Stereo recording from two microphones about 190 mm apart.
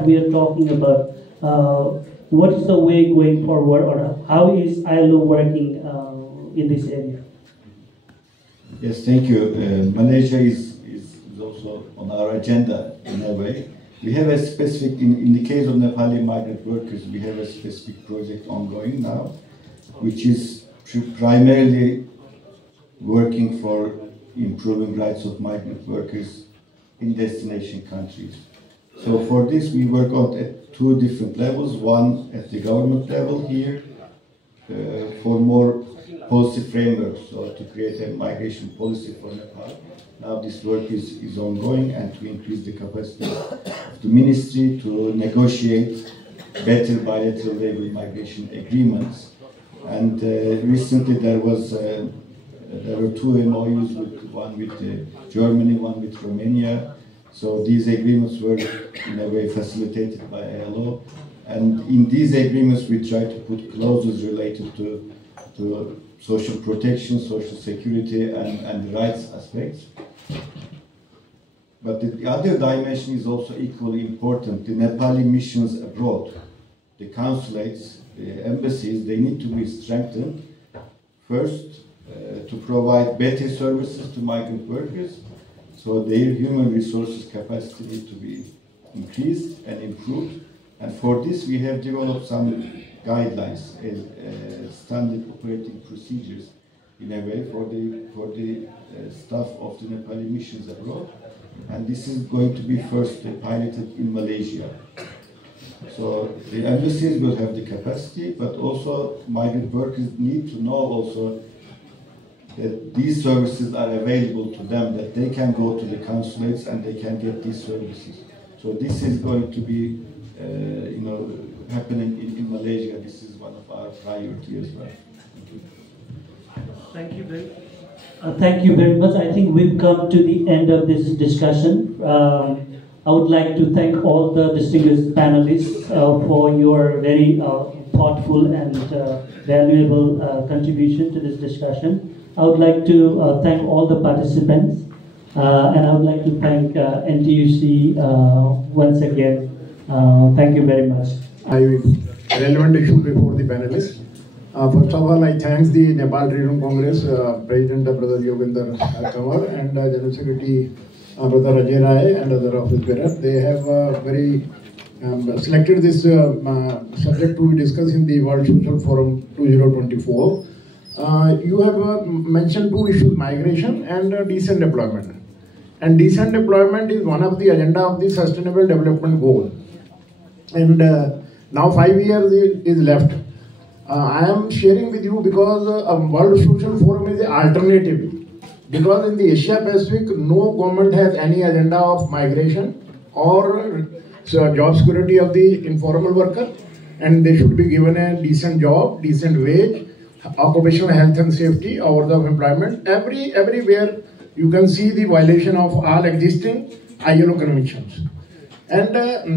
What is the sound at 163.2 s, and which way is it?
A man's voice, 40° left (ahead or behind).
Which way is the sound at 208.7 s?
45° right (ahead or behind).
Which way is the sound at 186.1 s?
25° right (ahead or behind).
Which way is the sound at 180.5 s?
15° right (ahead or behind).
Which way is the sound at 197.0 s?
55° right (ahead or behind).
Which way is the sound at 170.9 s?
35° left (ahead or behind).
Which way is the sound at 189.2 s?
25° right (ahead or behind).